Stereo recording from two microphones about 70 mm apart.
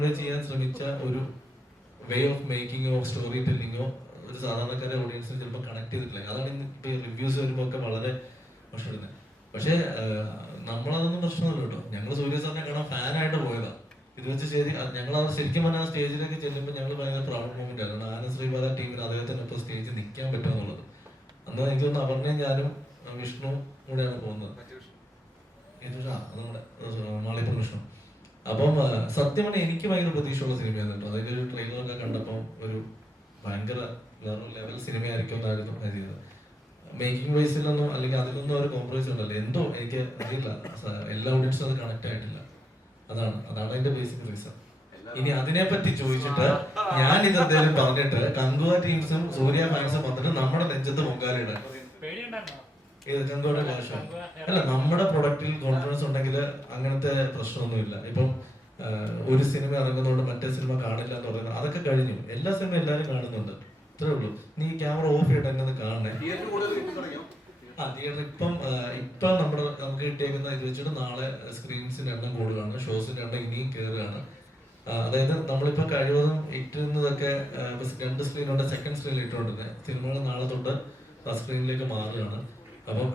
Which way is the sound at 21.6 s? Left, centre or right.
Left.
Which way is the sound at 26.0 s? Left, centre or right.
Left.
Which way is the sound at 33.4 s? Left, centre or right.
Left.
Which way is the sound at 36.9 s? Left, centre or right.
Left.